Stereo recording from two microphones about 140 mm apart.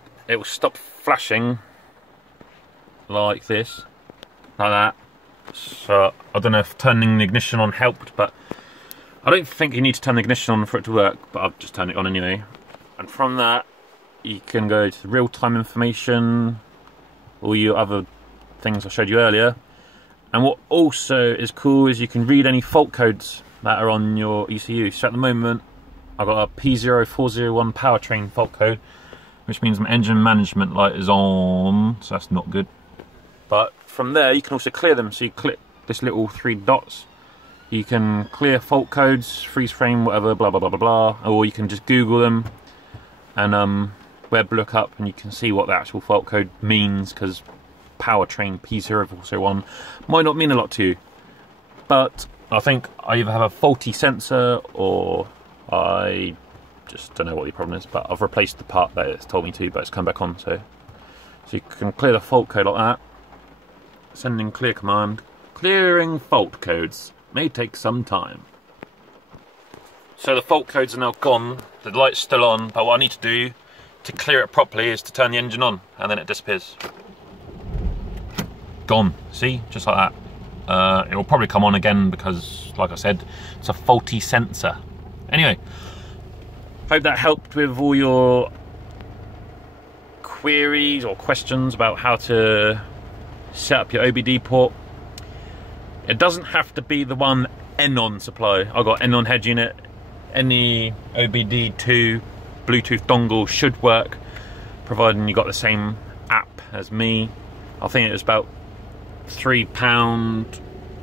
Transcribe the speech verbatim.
it will stop flashing like this, like that. So I don't know if turning the ignition on helped, but I don't think you need to turn the ignition on for it to work, but I've just turned it on anyway. And from that you can go to real-time information, all your other things I showed you earlier. And what also is cool is you can read any fault codes that are on your E C U. So at the moment I've got a P zero four zero one powertrain fault code, which means my engine management light is on, so that's not good. But from there you can also clear them, so you click this little three dots, you can clear fault codes, freeze frame, whatever, blah blah blah blah blah, or you can just Google them and um, web look up and you can see what the actual fault code means, because powertrain P zero four zero one might not mean a lot to you. But I think I either have a faulty sensor or I just don't know what the problem is, but I've replaced the part that it's told me to, but it's come back on. So, so you can clear the fault code like that. Sending clear command. Clearing fault codes may take some time. So the fault codes are now gone, the light's still on, but what I need to do to clear it properly is to turn the engine on, and then it disappears. Gone, see, just like that. Uh, it will probably come on again because, like I said, it's a faulty sensor. Anyway, hope that helped with all your queries or questions about how to set up your O B D port. It doesn't have to be the one Enon supply. I've got Enon head unit. Any O B D two Bluetooth dongle should work, providing you got the same app as me. I think it was about three pound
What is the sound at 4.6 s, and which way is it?
Speech, centre (ahead or behind).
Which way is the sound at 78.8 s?
Centre (ahead or behind).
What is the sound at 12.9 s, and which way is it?
Speech, 20° right (ahead or behind).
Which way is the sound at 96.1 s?
15° right (ahead or behind).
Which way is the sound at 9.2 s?
5° right (ahead or behind).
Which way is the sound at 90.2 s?
15° right (ahead or behind).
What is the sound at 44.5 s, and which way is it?
Speech, 25° right (ahead or behind).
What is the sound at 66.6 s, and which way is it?
Speech, 20° right (ahead or behind).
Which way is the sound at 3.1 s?
10° right (ahead or behind).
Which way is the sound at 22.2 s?
20° right (ahead or behind).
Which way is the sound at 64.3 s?
20° right (ahead or behind).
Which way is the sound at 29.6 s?
15° right (ahead or behind).